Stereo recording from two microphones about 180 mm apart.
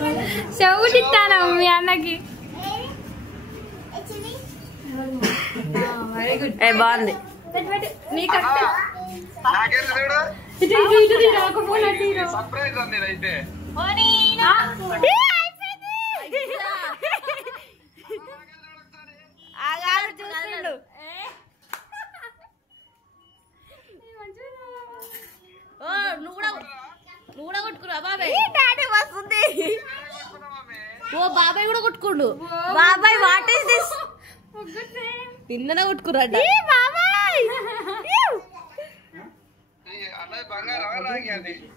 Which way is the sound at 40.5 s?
15° left (ahead or behind).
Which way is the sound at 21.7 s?
10° left (ahead or behind).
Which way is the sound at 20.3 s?
25° right (ahead or behind).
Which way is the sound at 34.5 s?
10° left (ahead or behind).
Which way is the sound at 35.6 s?
55° right (ahead or behind).